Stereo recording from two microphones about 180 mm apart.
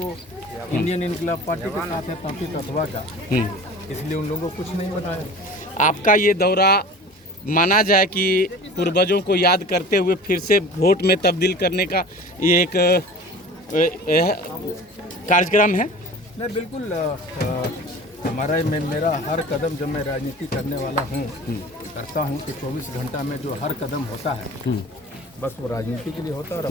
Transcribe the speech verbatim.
Indian इनकलाब party के साथ है तौकीर अथवा का, इसलिए उन लोगों को कुछ नहीं बताया। आपका ये दौरा माना जाए कि पूर्वजों को याद करते हुए फिर से वोट में तब्दील करने का ये एक कार्यक्रम है? नहीं, बिल्कुल हमारा मैं मेरा हर कदम जब मैं राजनीति करने वाला हूँ करता हूँ कि चौबीस घंटा में जो हर कदम होता है बस वो राजनीति के लिए होता है।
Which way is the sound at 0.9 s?
40° left (ahead or behind).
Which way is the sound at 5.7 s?
45° left (ahead or behind).